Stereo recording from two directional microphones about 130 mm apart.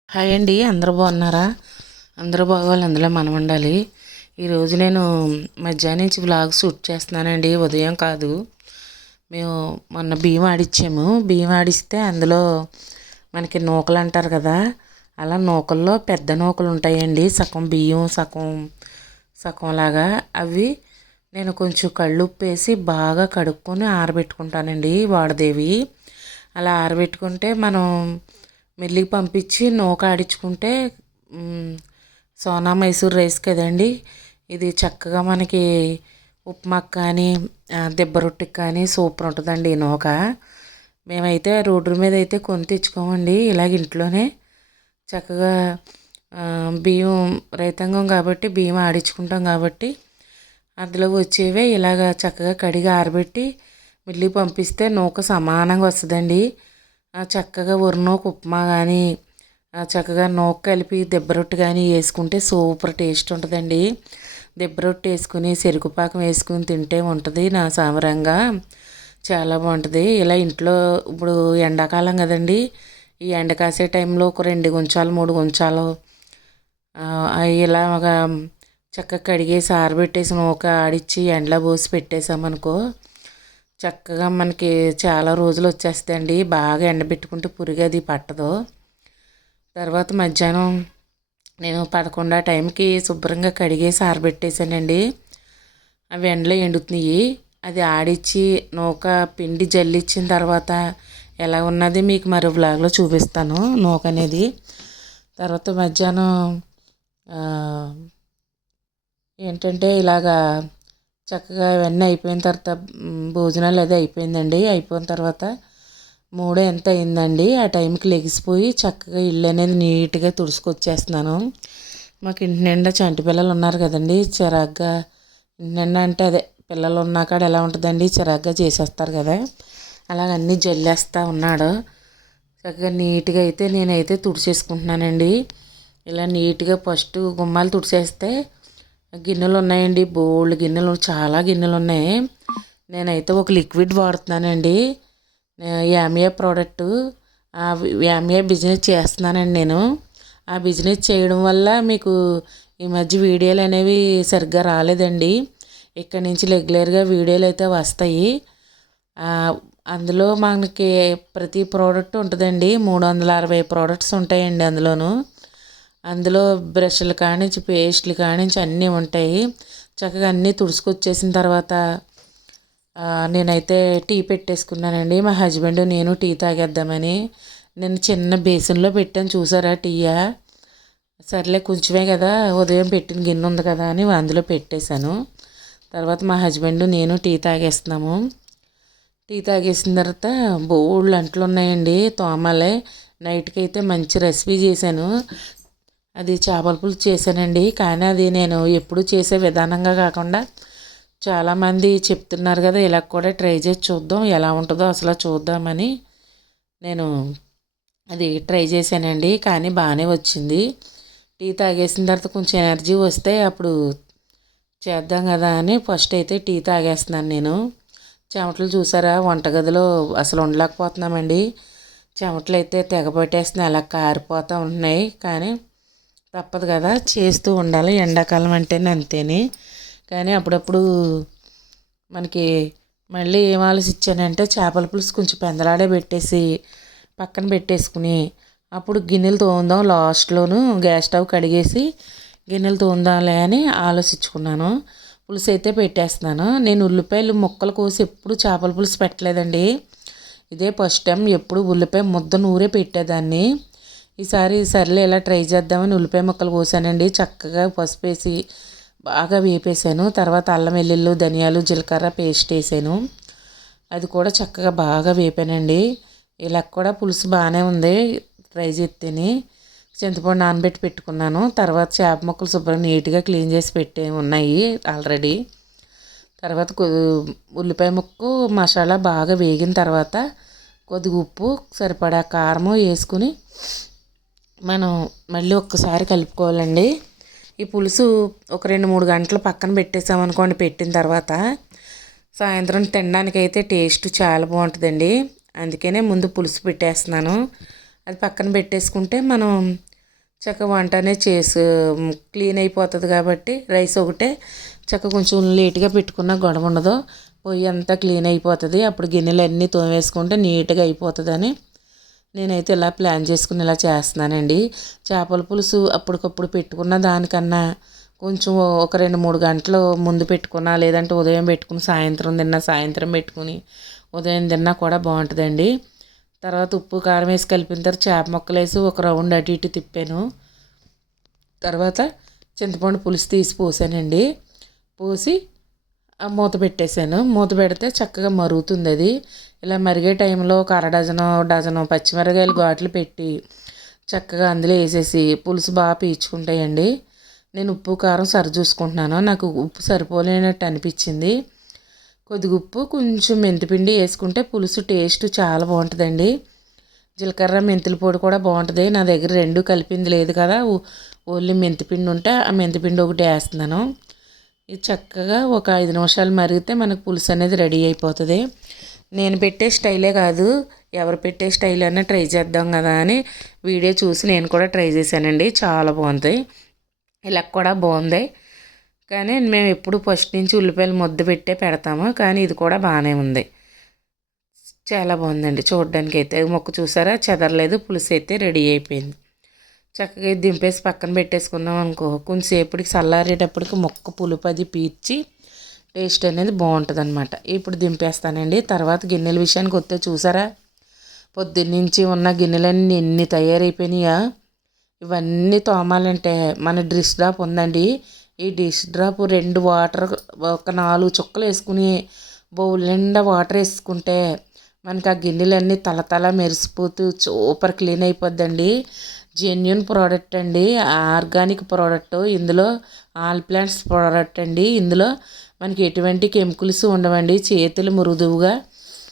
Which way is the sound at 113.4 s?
35° right (ahead or behind).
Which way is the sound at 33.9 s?
25° right (ahead or behind).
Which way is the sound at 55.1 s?
35° right (ahead or behind).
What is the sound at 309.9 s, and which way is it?
A woman's voice, 40° right (ahead or behind).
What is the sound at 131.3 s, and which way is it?
A woman's voice, 25° right (ahead or behind).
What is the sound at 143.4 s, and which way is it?
Speech, 90° right.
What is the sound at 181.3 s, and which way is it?
A woman's voice, 50° right (ahead or behind).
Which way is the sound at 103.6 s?
60° right (ahead or behind).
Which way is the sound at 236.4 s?
35° right (ahead or behind).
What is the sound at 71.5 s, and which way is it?
A woman's voice, 35° right (ahead or behind).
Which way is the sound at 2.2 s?
30° right (ahead or behind).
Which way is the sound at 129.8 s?
35° right (ahead or behind).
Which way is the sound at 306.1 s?
40° right (ahead or behind).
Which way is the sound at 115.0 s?
35° right (ahead or behind).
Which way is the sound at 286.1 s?
40° right (ahead or behind).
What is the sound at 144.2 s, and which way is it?
Speech, 45° right (ahead or behind).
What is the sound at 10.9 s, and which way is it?
Speech, 40° right (ahead or behind).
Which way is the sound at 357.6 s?
30° right (ahead or behind).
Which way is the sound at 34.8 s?
40° right (ahead or behind).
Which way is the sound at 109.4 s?
35° right (ahead or behind).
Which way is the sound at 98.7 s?
20° right (ahead or behind).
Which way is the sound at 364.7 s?
50° right (ahead or behind).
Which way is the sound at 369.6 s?
45° right (ahead or behind).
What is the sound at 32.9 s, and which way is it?
A woman's voice, 40° right (ahead or behind).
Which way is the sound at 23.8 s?
30° right (ahead or behind).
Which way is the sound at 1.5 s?
35° right (ahead or behind).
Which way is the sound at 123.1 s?
45° right (ahead or behind).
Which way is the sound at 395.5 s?
40° right (ahead or behind).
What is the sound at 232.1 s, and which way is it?
A woman's voice, 35° right (ahead or behind).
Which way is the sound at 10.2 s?
65° right (ahead or behind).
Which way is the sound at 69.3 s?
35° right (ahead or behind).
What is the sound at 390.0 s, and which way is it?
Speech, 25° right (ahead or behind).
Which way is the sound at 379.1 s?
25° right (ahead or behind).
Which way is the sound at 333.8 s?
40° right (ahead or behind).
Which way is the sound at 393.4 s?
60° right (ahead or behind).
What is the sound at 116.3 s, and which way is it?
Speech, 30° right (ahead or behind).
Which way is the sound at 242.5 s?
50° right (ahead or behind).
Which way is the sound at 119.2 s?
40° right (ahead or behind).